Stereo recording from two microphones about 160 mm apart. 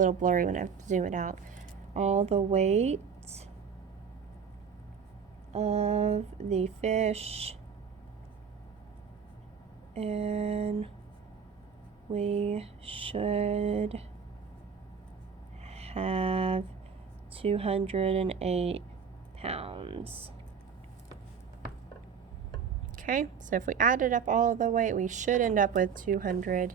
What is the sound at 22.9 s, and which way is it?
A woman's voice, 55° right (ahead or behind).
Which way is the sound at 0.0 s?
55° right (ahead or behind).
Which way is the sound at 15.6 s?
40° right (ahead or behind).